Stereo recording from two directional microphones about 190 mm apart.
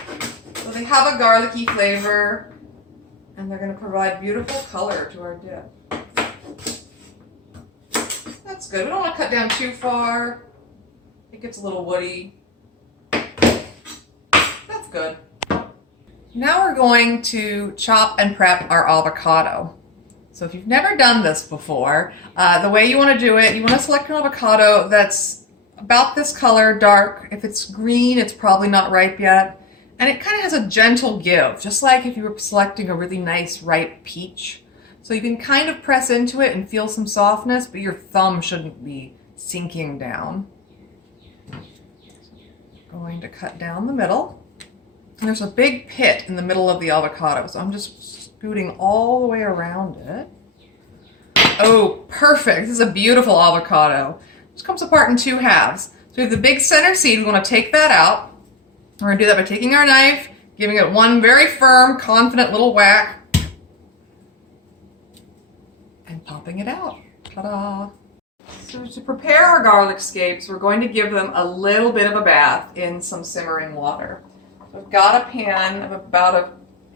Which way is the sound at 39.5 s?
50° left (ahead or behind).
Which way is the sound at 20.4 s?
55° left (ahead or behind).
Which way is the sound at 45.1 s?
55° left (ahead or behind).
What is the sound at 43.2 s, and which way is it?
Speech, 50° left (ahead or behind).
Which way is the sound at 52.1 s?
50° left (ahead or behind).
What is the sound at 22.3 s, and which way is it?
A woman's voice, 50° left (ahead or behind).